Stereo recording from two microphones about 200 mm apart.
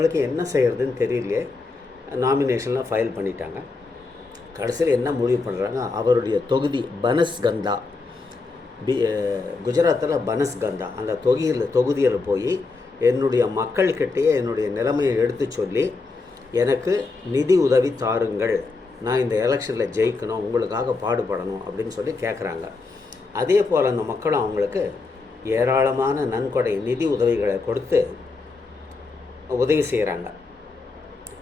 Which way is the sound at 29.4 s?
15° right (ahead or behind).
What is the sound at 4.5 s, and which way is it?
A man's voice, 15° right (ahead or behind).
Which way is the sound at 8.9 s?
20° right (ahead or behind).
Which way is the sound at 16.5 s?
15° right (ahead or behind).